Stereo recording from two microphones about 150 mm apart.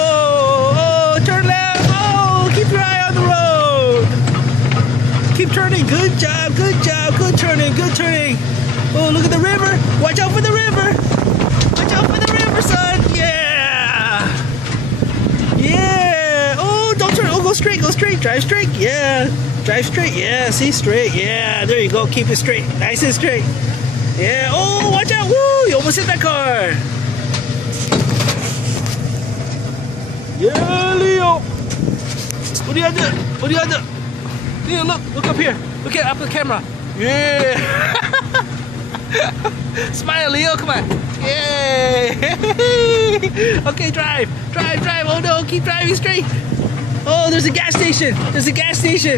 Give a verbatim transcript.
Oh, oh, turn left. Oh, keep your eye on the road. Keep turning. Good job, good job, good turning, good turning. Oh, look at the river. Watch out for the river. Watch out for the river, son. Yeah. Yeah. Oh, don't turn. Oh, go straight, go straight. Drive straight. Yeah. Drive straight. Yeah. See, straight. Yeah. There you go. Keep it straight. Nice and straight. Yeah. Oh, watch out. Woo. You almost hit that car. Yeah, Leo. What do you do? What do you do? Leo, look. Look up here. Look at up the camera. Yeah. Smile, Leo. Come on. Yay. Okay, drive. Drive, drive. Oh, no. Keep driving straight. Oh, there's a gas station. There's a gas station.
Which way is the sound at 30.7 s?
5° right (ahead or behind).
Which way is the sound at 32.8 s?
Centre (ahead or behind).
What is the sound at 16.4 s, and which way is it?
Music, 15° left (ahead or behind).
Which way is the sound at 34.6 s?
10° left (ahead or behind).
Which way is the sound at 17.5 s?
10° left (ahead or behind).